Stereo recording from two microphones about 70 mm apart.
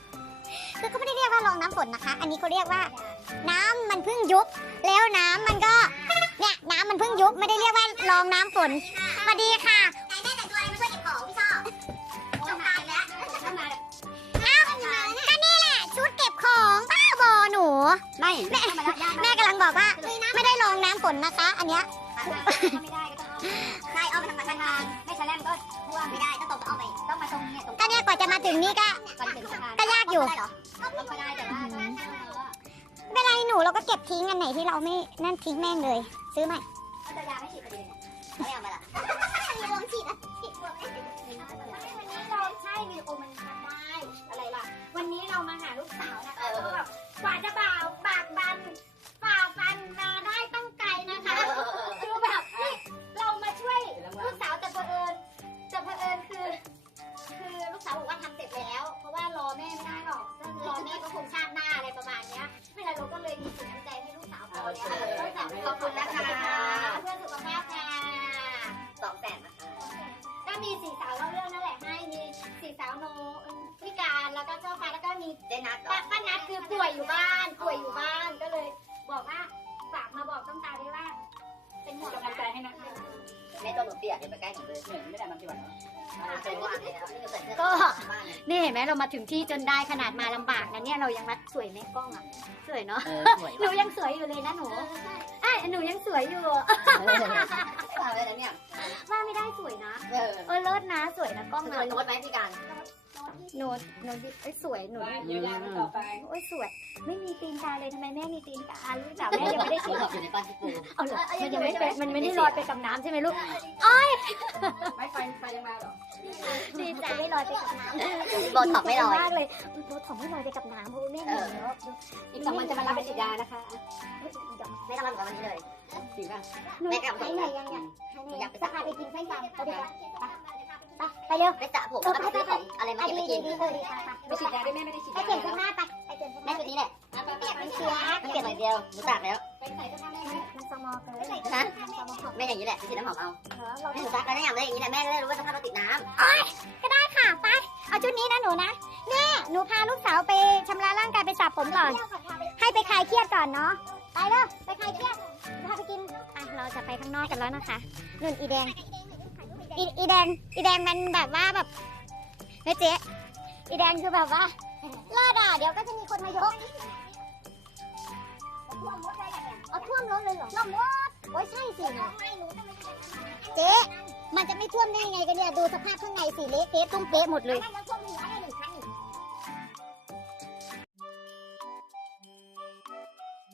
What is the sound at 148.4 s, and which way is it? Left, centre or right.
A child's voice, centre.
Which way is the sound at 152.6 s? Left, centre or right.
Centre.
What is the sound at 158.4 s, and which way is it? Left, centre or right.
A child's voice, right.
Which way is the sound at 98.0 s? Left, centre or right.
Right.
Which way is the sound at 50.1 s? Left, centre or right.
Centre.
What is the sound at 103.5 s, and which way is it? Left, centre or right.
A child's voice, centre.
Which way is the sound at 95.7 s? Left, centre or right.
Left.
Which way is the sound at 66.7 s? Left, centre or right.
Centre.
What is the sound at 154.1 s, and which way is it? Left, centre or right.
A child's voice, left.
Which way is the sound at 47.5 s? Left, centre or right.
Right.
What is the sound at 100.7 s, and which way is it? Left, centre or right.
A woman's voice, centre.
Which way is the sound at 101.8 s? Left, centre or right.
Right.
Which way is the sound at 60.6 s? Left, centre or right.
Centre.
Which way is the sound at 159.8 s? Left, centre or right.
Right.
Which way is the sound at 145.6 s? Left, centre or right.
Left.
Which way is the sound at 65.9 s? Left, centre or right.
Centre.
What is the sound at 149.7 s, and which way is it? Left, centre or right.
A child's voice, right.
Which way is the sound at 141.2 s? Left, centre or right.
Centre.